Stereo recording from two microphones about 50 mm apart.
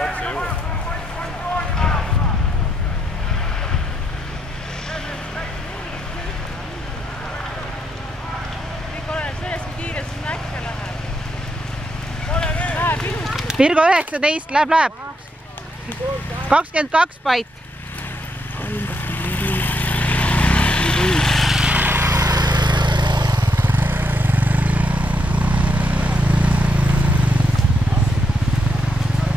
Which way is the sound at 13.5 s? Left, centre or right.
Centre.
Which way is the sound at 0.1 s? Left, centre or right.
Left.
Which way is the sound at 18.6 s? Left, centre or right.
Left.